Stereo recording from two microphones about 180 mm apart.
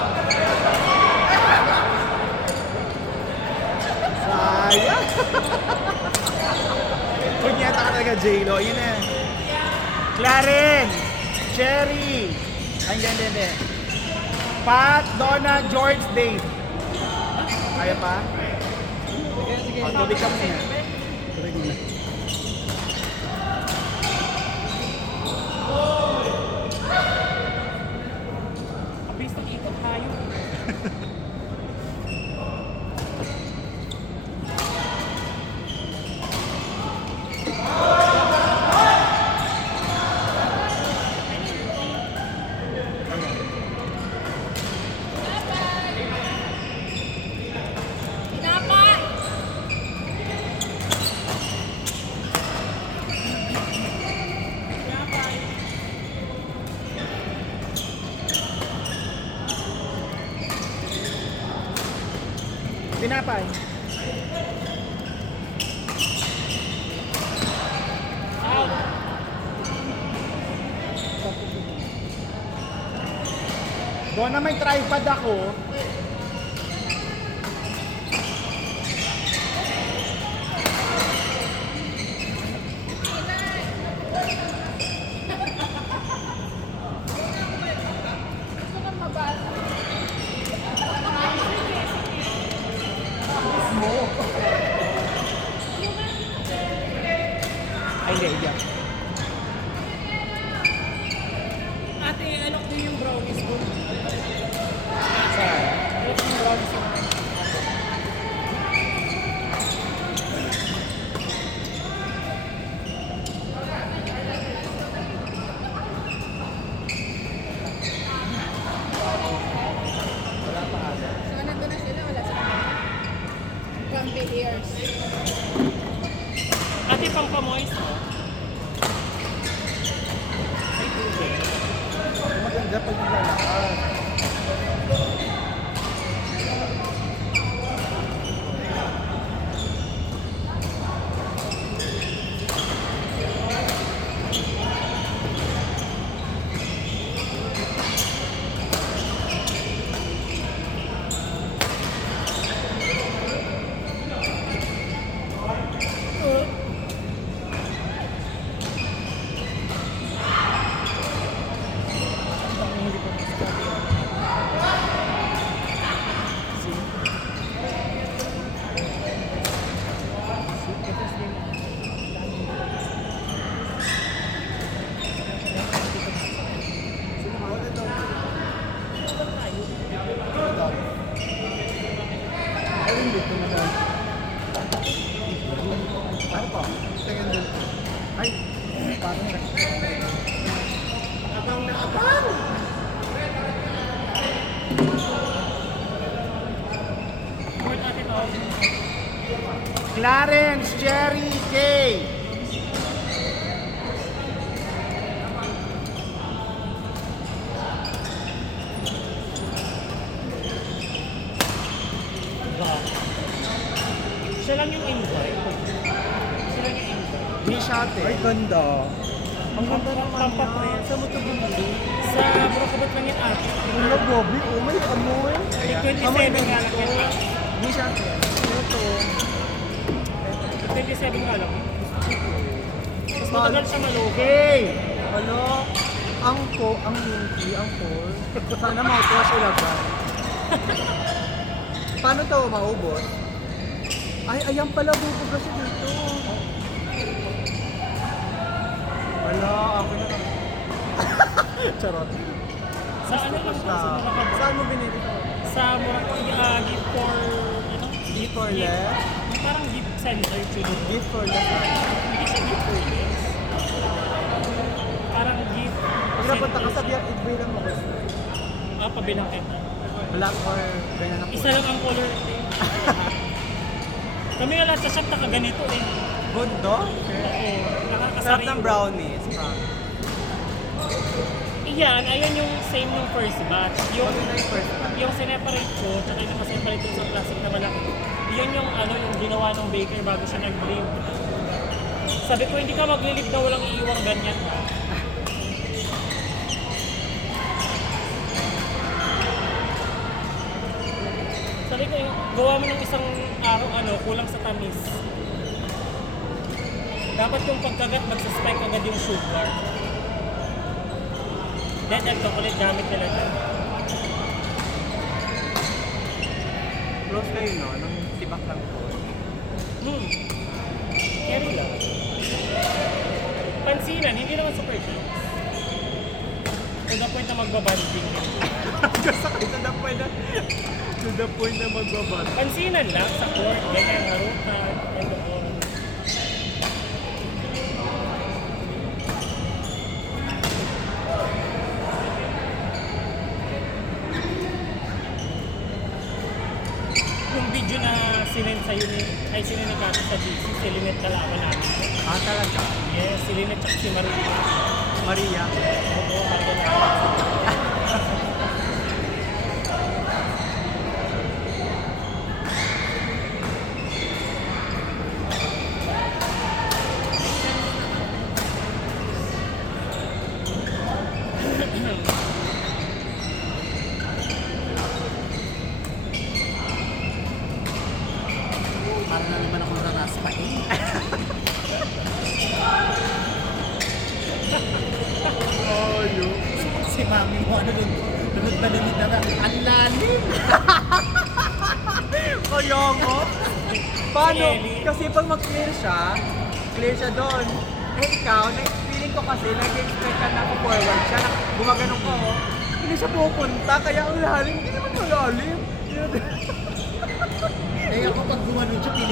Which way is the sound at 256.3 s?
45° left (ahead or behind).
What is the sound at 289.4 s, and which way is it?
Speech, 40° left (ahead or behind).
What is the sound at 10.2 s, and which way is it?
Speech, 5° right (ahead or behind).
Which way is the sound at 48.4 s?
45° right (ahead or behind).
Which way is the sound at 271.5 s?
40° left (ahead or behind).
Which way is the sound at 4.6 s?
Centre (ahead or behind).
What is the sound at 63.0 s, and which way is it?
Music, 5° left (ahead or behind).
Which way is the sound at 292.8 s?
40° left (ahead or behind).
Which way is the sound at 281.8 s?
35° left (ahead or behind).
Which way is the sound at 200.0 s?
5° right (ahead or behind).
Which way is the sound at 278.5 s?
Centre (ahead or behind).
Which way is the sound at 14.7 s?
5° right (ahead or behind).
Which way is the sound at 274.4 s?
40° left (ahead or behind).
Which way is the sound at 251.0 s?
20° left (ahead or behind).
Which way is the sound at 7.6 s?
Centre (ahead or behind).